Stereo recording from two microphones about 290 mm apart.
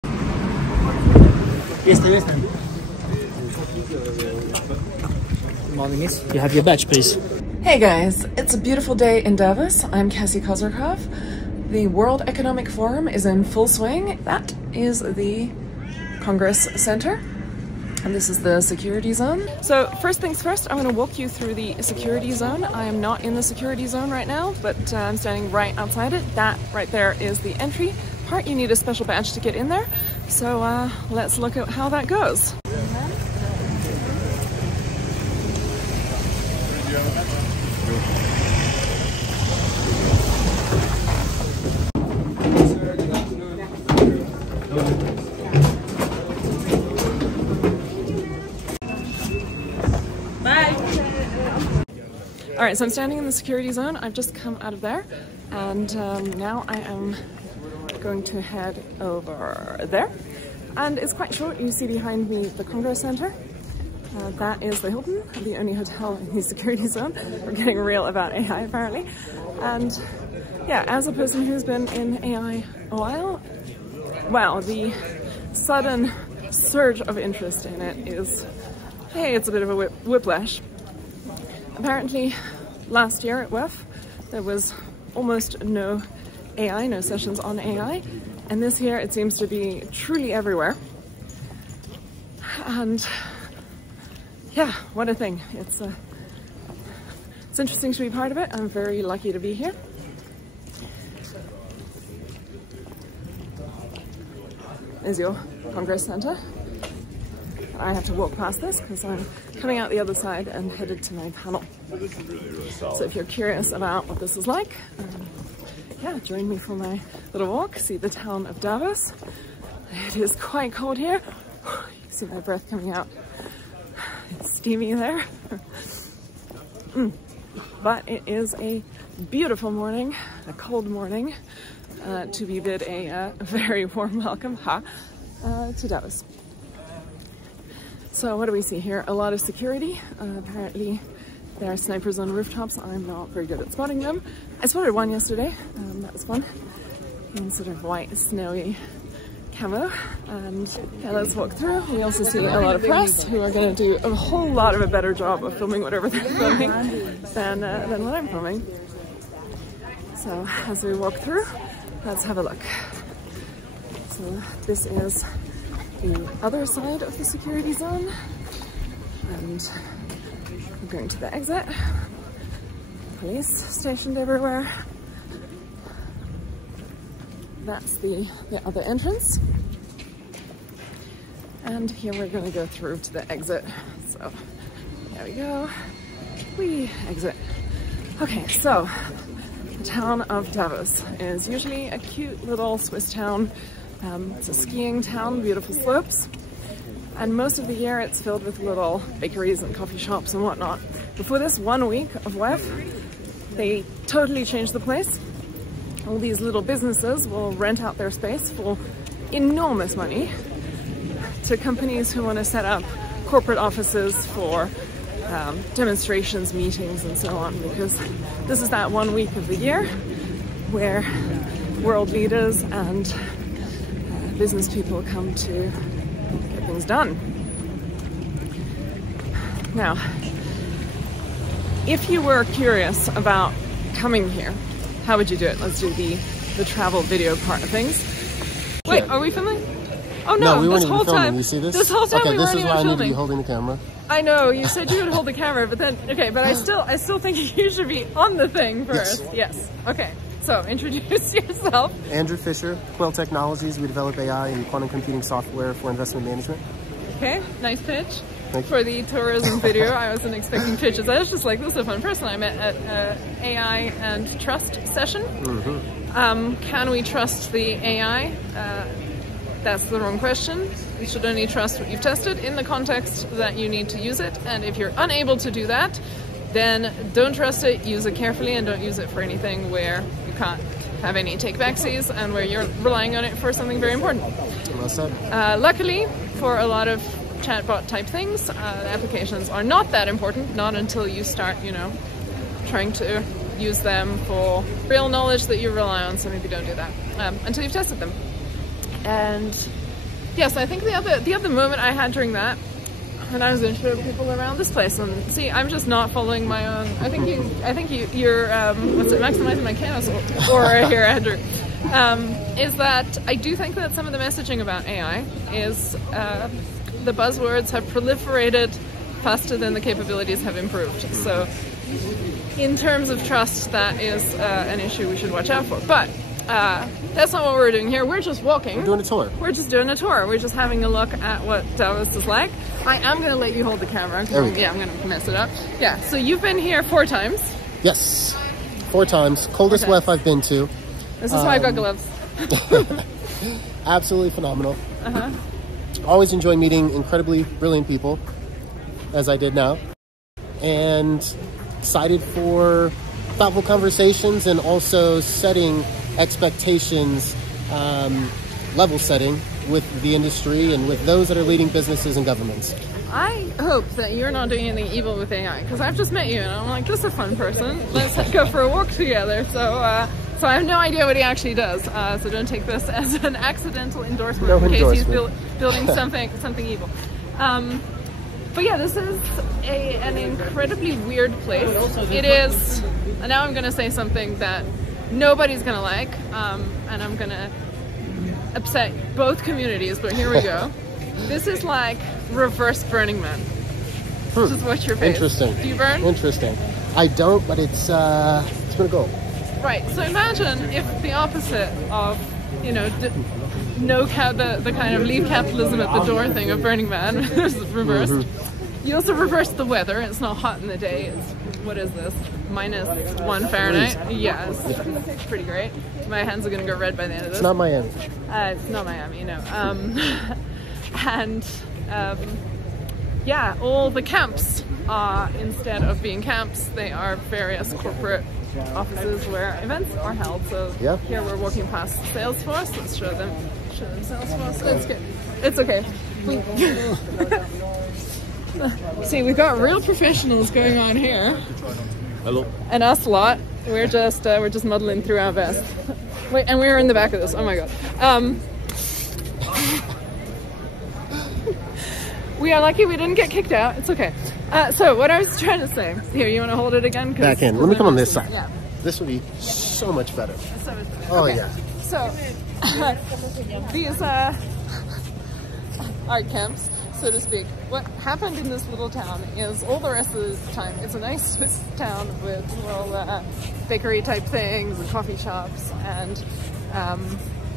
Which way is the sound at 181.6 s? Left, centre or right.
Centre.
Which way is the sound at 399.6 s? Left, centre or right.
Centre.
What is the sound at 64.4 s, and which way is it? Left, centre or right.
A woman's voice, centre.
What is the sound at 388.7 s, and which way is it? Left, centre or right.
Speech, centre.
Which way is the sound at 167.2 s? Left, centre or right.
Centre.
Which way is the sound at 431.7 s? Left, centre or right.
Centre.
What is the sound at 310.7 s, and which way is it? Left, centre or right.
Speech, centre.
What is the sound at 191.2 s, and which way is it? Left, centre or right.
A woman's voice, centre.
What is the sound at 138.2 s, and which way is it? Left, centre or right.
A woman's voice, centre.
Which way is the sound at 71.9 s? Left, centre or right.
Centre.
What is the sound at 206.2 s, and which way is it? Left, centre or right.
A woman's voice, centre.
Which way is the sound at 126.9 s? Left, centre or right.
Centre.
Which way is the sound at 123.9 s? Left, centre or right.
Centre.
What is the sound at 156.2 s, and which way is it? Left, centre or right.
Speech, right.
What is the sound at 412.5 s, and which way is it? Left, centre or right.
Speech, centre.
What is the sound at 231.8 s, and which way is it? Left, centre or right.
Speech, centre.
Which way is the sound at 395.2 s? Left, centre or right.
Centre.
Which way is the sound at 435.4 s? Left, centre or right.
Centre.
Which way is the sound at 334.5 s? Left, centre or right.
Centre.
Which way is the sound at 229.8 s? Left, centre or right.
Centre.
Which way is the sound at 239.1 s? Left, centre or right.
Centre.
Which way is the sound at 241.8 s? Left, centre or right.
Centre.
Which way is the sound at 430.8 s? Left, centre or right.
Centre.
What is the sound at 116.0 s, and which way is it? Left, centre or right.
Speech, centre.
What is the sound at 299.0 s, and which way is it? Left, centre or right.
Speech, centre.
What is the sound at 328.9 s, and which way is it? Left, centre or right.
Speech, centre.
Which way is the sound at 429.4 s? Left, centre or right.
Centre.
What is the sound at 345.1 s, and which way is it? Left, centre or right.
Speech, centre.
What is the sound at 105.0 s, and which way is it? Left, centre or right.
A woman's voice, centre.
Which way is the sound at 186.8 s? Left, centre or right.
Centre.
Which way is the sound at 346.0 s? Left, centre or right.
Centre.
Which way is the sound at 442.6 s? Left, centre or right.
Centre.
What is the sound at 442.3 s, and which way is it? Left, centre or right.
A man's voice, centre.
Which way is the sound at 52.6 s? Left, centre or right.
Centre.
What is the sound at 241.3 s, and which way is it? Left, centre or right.
Speech, centre.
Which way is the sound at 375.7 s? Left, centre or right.
Centre.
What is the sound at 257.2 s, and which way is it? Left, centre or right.
Speech, centre.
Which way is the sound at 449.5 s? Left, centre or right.
Centre.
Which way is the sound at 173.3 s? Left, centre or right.
Centre.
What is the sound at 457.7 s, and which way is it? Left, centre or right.
Speech, centre.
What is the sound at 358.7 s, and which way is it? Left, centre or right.
Speech, centre.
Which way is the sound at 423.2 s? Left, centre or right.
Centre.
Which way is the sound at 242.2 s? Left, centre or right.
Centre.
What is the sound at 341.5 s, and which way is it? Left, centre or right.
Speech, centre.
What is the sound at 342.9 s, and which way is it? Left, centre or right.
Speech, centre.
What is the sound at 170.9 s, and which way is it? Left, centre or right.
A woman's voice, centre.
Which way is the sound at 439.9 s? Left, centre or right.
Left.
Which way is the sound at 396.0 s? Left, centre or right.
Centre.